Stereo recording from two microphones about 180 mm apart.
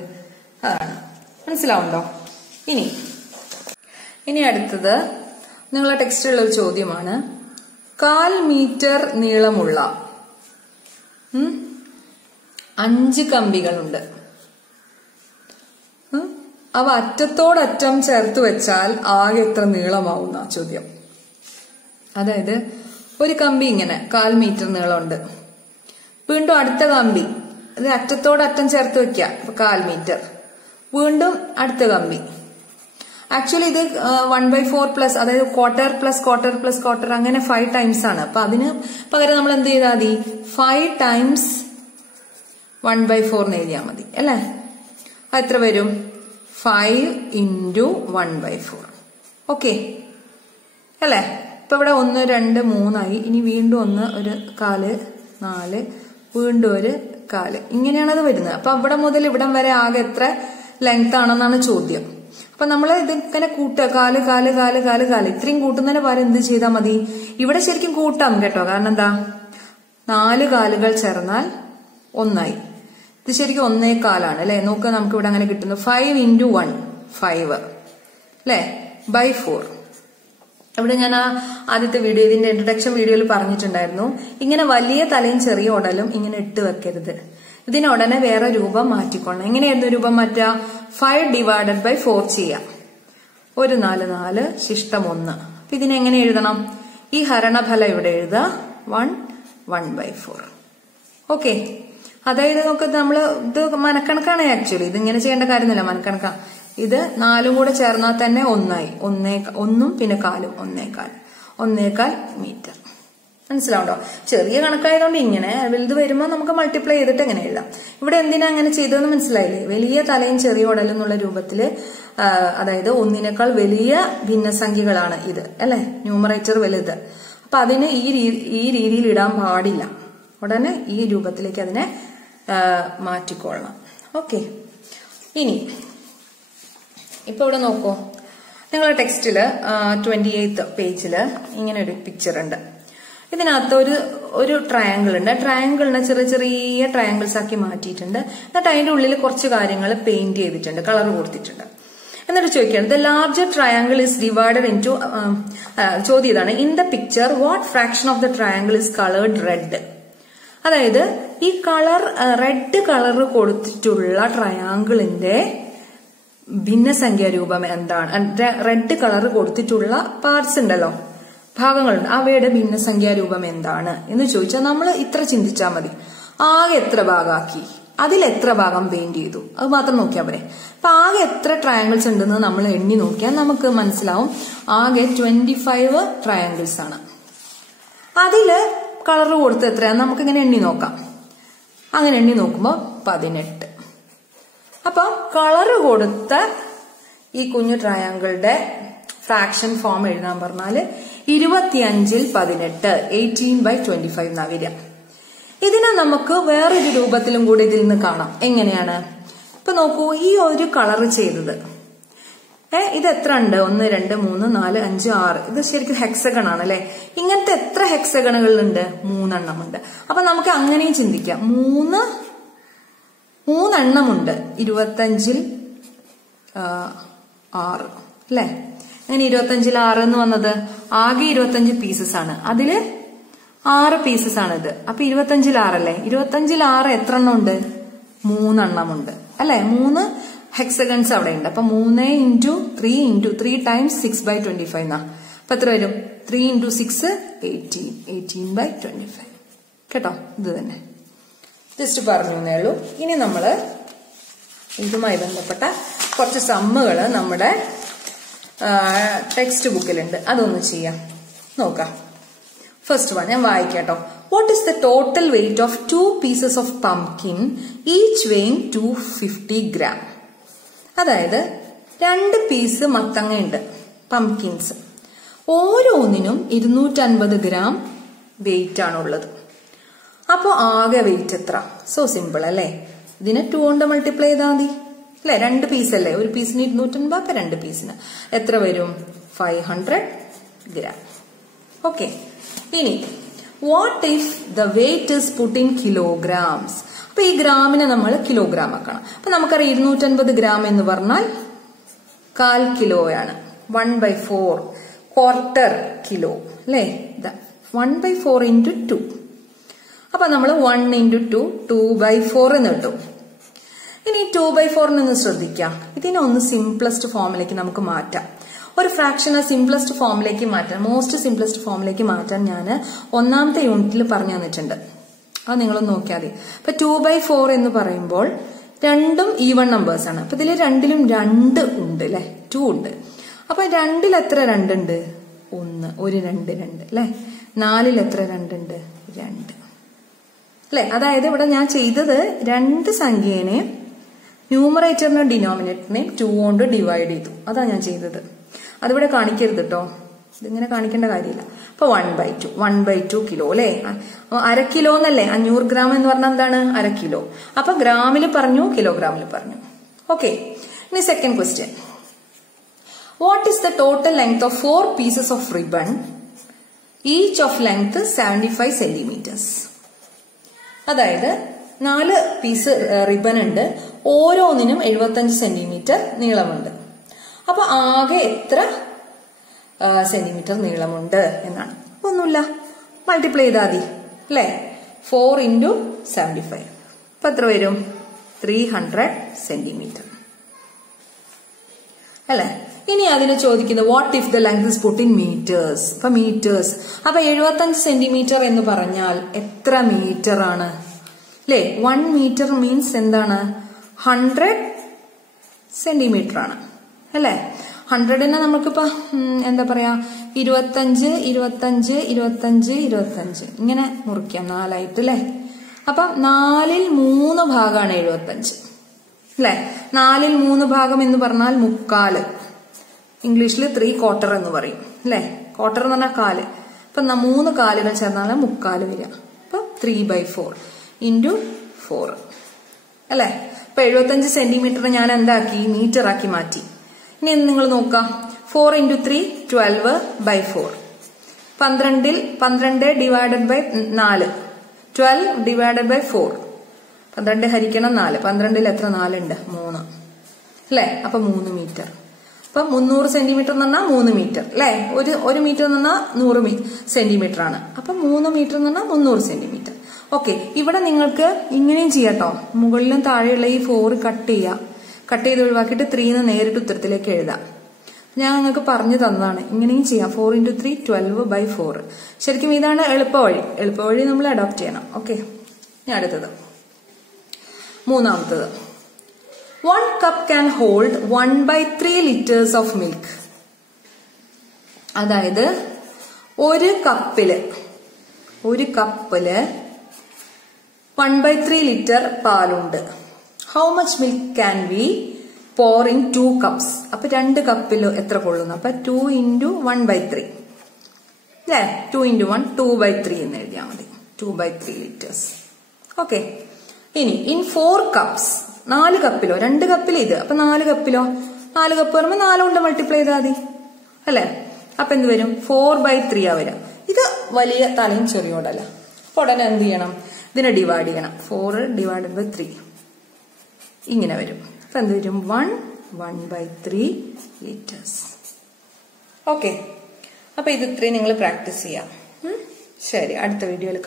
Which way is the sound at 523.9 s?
15° left (ahead or behind).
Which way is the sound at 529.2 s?
15° left (ahead or behind).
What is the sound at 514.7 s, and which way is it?
A woman's voice, 10° left (ahead or behind).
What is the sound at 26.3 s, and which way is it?
A woman's voice, 25° left (ahead or behind).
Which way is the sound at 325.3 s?
20° left (ahead or behind).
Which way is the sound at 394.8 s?
20° left (ahead or behind).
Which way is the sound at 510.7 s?
15° left (ahead or behind).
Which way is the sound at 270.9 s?
20° left (ahead or behind).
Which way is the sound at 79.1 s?
20° left (ahead or behind).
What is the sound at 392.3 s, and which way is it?
A woman's voice, 20° left (ahead or behind).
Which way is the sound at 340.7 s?
15° left (ahead or behind).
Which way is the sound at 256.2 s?
15° left (ahead or behind).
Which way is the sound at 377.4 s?
25° left (ahead or behind).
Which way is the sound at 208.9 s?
20° left (ahead or behind).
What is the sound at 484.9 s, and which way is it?
Speech, 15° left (ahead or behind).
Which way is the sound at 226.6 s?
15° left (ahead or behind).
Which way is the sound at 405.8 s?
15° left (ahead or behind).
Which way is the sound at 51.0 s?
10° left (ahead or behind).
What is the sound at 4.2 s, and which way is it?
A woman's voice, 10° left (ahead or behind).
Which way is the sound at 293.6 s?
20° left (ahead or behind).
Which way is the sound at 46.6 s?
20° left (ahead or behind).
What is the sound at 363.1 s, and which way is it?
A woman's voice, 20° left (ahead or behind).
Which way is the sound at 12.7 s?
25° left (ahead or behind).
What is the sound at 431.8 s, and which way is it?
A woman's voice, 20° left (ahead or behind).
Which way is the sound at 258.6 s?
10° left (ahead or behind).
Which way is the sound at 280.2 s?
15° left (ahead or behind).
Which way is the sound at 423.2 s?
20° left (ahead or behind).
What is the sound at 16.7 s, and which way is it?
A woman's voice, 20° left (ahead or behind).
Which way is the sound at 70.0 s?
15° left (ahead or behind).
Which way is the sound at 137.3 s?
25° left (ahead or behind).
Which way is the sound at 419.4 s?
15° left (ahead or behind).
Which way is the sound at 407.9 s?
20° left (ahead or behind).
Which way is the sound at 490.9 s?
15° left (ahead or behind).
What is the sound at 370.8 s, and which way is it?
A woman's voice, 15° left (ahead or behind).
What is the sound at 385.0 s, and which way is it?
A woman's voice, 25° left (ahead or behind).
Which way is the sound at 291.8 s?
15° left (ahead or behind).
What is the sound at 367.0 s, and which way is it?
A woman's voice, 25° left (ahead or behind).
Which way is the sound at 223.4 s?
20° left (ahead or behind).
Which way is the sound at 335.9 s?
20° left (ahead or behind).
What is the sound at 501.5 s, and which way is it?
A woman's voice, 15° left (ahead or behind).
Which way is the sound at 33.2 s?
20° left (ahead or behind).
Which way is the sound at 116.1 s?
10° left (ahead or behind).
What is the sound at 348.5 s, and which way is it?
A woman's voice, 15° left (ahead or behind).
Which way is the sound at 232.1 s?
10° left (ahead or behind).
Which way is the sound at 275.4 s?
30° left (ahead or behind).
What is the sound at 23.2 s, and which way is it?
A woman's voice, 25° left (ahead or behind).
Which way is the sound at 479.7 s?
15° left (ahead or behind).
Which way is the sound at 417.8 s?
25° left (ahead or behind).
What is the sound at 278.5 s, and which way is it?
A woman's voice, 10° left (ahead or behind).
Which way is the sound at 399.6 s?
15° left (ahead or behind).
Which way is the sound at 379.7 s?
25° left (ahead or behind).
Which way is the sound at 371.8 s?
15° left (ahead or behind).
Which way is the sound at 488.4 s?
15° left (ahead or behind).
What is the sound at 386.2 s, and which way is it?
A woman's voice, 15° left (ahead or behind).